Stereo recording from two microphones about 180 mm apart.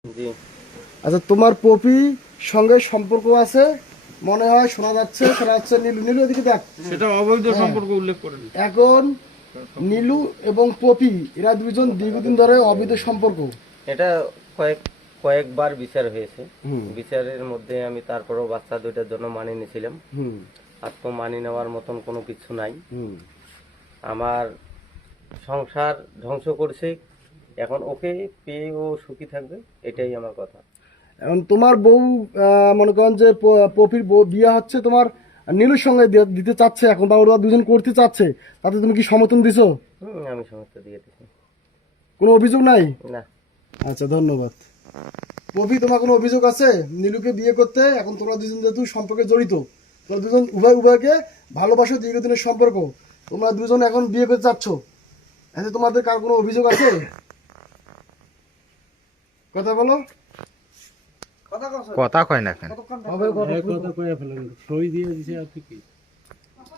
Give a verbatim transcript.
জি। আচ্ছা, তোমার পপি সঙ্গে সম্পর্ক আছে মনে হয়, শোনা যাচ্ছে শোনা যাচ্ছে নীলু নীলু এদিকে দেখ, সেটা অবৈধ সম্পর্ক উল্লেখ করেন। এখন নীলু এবং পপি এরা দুইজন দীর্ঘদিন ধরে অবৈধ সম্পর্ক, এটা কয়েক কয়েকবার বিচার হয়েছে। বিচারের মধ্যে আমি তারপরেও বাচ্চা দুইটার জন্য মানিয়ে নিয়েছিলাম। আর তো মানিয়ে নেওয়ার মতন কোনো কিছু নাই। আমার সংসার ধ্বংস করছে, এখন ওকে পেয়ে ও সুখী থাকবে, এটাই আমার কথা। এখন তোমার বউ মনে করেন যে পপির বউ বিয়ে হচ্ছে তোমার নীলুর সঙ্গে দিতে চাচ্ছে এখন, বা ওরা দুজন করতে চাচ্ছে, তাতে তুমি কি সমর্থন দিছো? আমি সমর্থন দিয়ে দিচ্ছি। কোনো অভিযোগ নাই? না। আচ্ছা, ধন্যবাদ। পপি, তোমার কোনো অভিযোগ আছে নীলুকে বিয়ে করতে? এখন তোমরা দুজন যেহেতু সম্পর্কে জড়িত, তোমরা দুজন উভয় উভয়কে ভালোবাসো, দীর্ঘদিনের সম্পর্ক, তোমরা দুজন এখন বিয়ে করতে চাচ্ছ, এতে তোমাদের কার কোনো অভিযোগ আছে? কথা বলো। কথা কয় না কেন? কথা কয়ে ফেলেন, সই দিয়ে দিছে আর কি।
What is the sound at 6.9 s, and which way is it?
A man's voice, 45° right (ahead or behind).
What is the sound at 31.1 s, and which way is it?
Speech, 80° left.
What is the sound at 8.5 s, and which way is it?
Speech, 45° left (ahead or behind).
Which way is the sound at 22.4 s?
15° right (ahead or behind).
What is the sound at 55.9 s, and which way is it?
Speech, 35° left (ahead or behind).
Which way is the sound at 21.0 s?
10° right (ahead or behind).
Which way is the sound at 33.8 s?
80° left.